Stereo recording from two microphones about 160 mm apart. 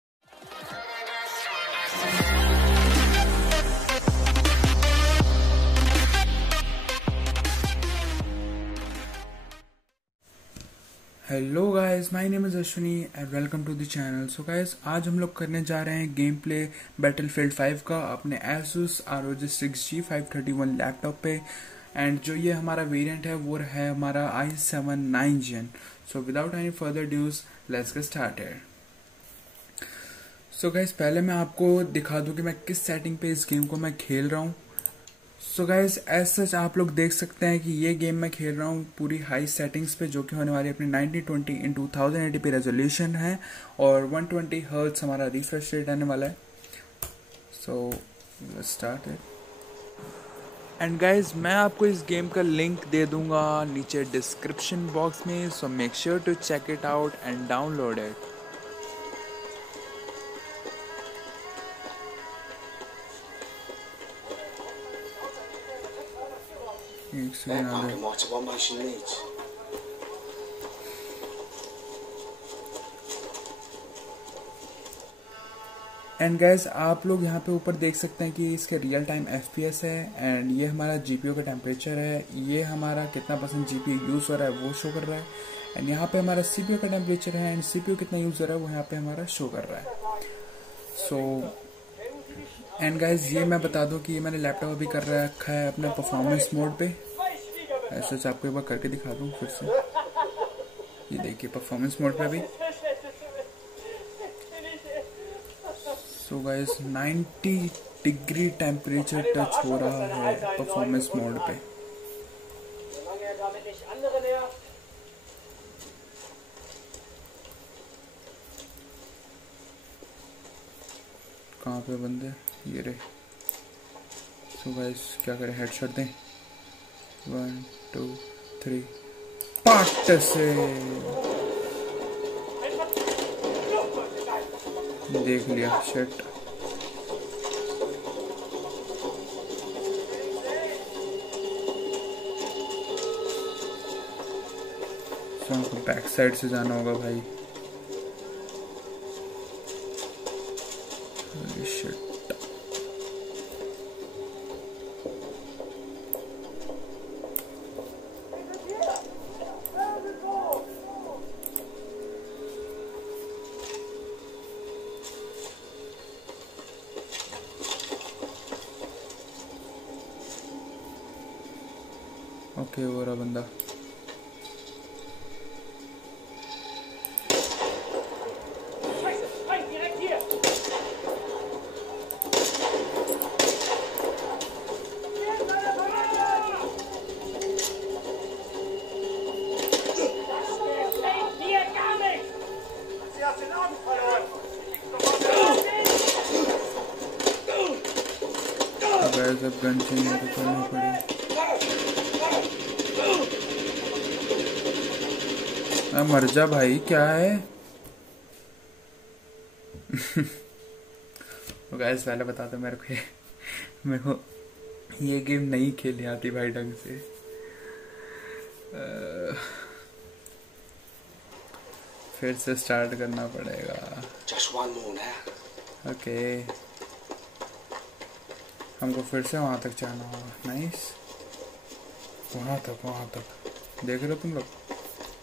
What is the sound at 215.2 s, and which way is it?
Speech, 10° left (ahead or behind).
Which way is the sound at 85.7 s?
30° left (ahead or behind).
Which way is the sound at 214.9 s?
20° left (ahead or behind).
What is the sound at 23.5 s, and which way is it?
Speech, centre (ahead or behind).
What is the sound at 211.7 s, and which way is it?
Speech, centre (ahead or behind).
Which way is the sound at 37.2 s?
Centre (ahead or behind).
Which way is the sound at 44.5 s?
Centre (ahead or behind).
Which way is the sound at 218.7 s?
5° left (ahead or behind).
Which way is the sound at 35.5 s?
5° left (ahead or behind).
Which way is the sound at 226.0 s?
20° left (ahead or behind).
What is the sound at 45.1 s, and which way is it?
A man's voice, 20° left (ahead or behind).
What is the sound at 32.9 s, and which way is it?
A man's voice, 20° left (ahead or behind).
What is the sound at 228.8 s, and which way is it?
Speech, 15° left (ahead or behind).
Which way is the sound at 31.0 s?
5° left (ahead or behind).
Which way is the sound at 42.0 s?
20° left (ahead or behind).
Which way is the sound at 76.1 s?
20° left (ahead or behind).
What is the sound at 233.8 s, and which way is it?
Speech, 15° left (ahead or behind).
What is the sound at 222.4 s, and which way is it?
Speech, 10° left (ahead or behind).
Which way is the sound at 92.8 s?
10° left (ahead or behind).